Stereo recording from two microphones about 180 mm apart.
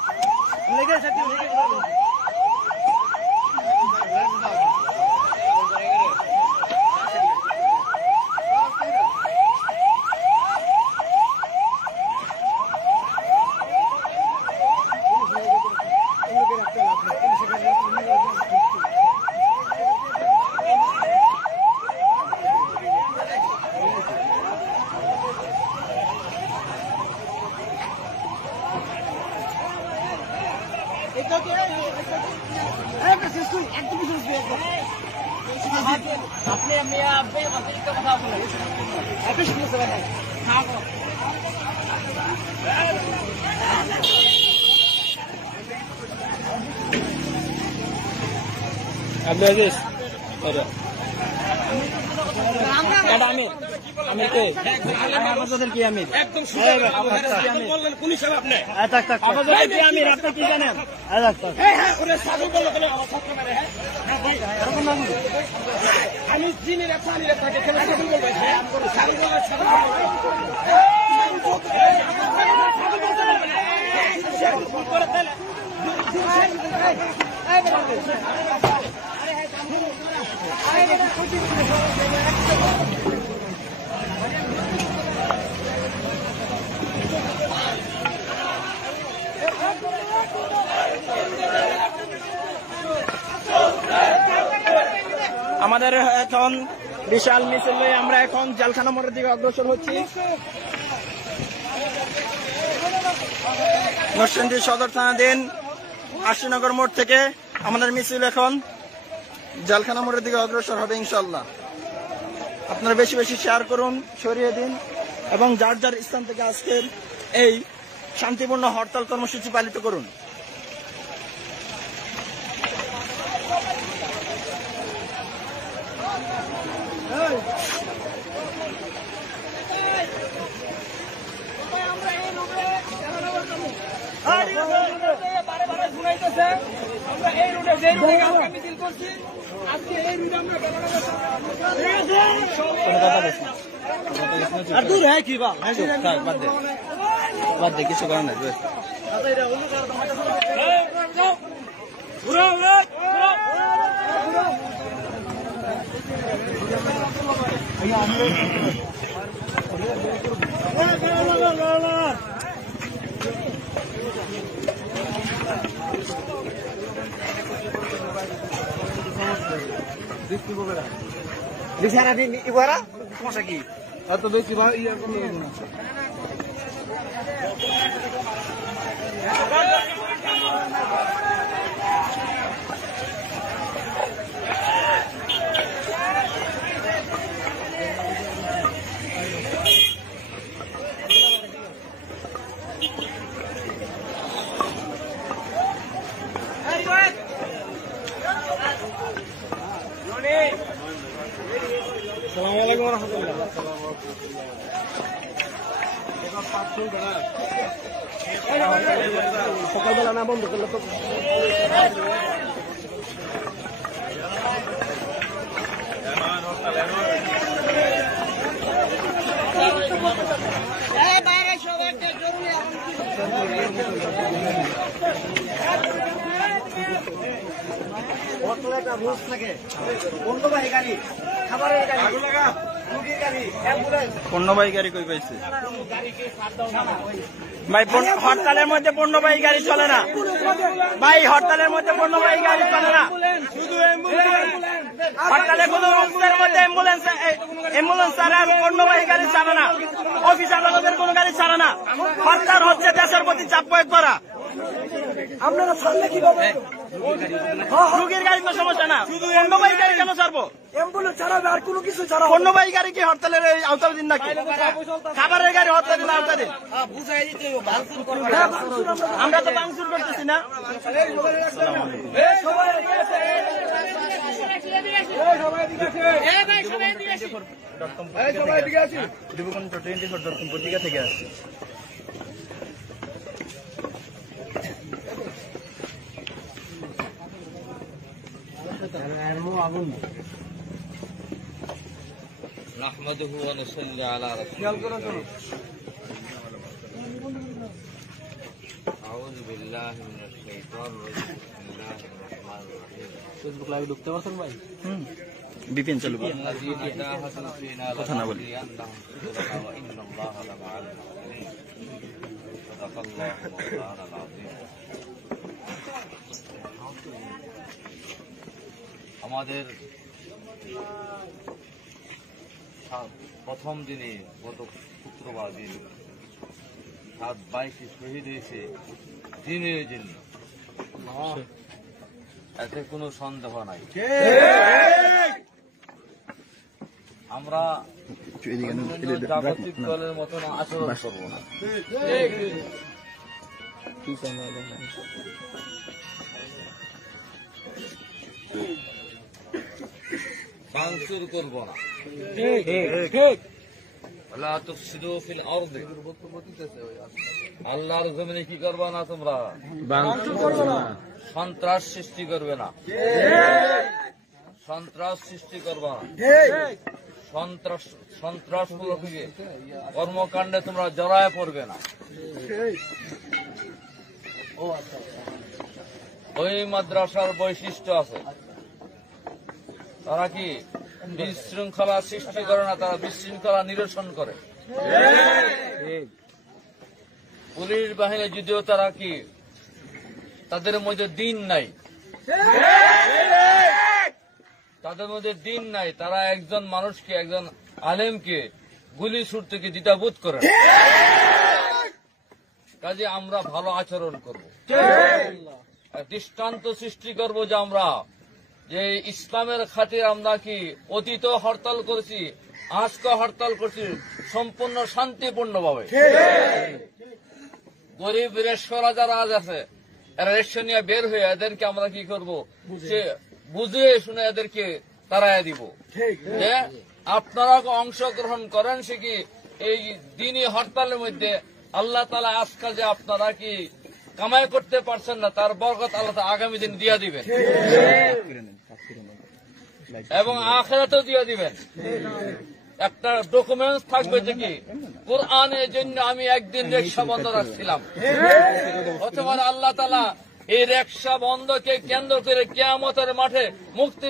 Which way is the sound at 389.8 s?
Centre (ahead or behind).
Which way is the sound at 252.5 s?
15° left (ahead or behind).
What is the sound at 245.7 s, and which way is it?
A man's voice, centre (ahead or behind).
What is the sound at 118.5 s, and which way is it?
A man's voice, centre (ahead or behind).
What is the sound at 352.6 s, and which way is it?
A man's voice, centre (ahead or behind).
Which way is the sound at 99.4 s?
40° right (ahead or behind).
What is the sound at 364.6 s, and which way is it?
A man's voice, centre (ahead or behind).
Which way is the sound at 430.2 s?
Centre (ahead or behind).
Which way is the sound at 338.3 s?
Centre (ahead or behind).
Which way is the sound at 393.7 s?
Centre (ahead or behind).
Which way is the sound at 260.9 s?
15° left (ahead or behind).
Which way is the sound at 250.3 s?
15° left (ahead or behind).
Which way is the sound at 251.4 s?
Centre (ahead or behind).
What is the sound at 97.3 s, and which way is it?
A man's voice, 40° right (ahead or behind).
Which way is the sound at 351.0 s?
60° left (ahead or behind).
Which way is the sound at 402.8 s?
Centre (ahead or behind).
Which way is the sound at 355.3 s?
65° left (ahead or behind).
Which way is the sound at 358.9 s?
Centre (ahead or behind).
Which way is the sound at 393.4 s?
20° right (ahead or behind).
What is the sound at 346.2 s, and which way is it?
Music, 20° right (ahead or behind).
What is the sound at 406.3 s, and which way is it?
A man's voice, centre (ahead or behind).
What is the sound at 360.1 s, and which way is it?
A man's voice, centre (ahead or behind).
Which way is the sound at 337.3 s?
15° left (ahead or behind).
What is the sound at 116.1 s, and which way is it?
A man's voice, 55° right (ahead or behind).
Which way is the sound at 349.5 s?
Centre (ahead or behind).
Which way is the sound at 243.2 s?
40° right (ahead or behind).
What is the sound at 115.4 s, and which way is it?
A man's voice, 45° right (ahead or behind).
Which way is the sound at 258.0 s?
Centre (ahead or behind).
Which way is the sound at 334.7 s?
60° right (ahead or behind).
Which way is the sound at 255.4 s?
15° right (ahead or behind).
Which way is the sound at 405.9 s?
Centre (ahead or behind).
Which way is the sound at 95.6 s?
20° right (ahead or behind).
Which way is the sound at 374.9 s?
Centre (ahead or behind).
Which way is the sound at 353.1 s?
20° right (ahead or behind).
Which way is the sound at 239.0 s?
15° left (ahead or behind).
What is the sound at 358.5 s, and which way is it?
A man's voice, 15° left (ahead or behind).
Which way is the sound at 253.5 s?
Centre (ahead or behind).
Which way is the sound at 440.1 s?
Centre (ahead or behind).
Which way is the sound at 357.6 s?
35° left (ahead or behind).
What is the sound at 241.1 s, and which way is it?
A man's voice, centre (ahead or behind).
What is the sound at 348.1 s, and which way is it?
Music, 35° right (ahead or behind).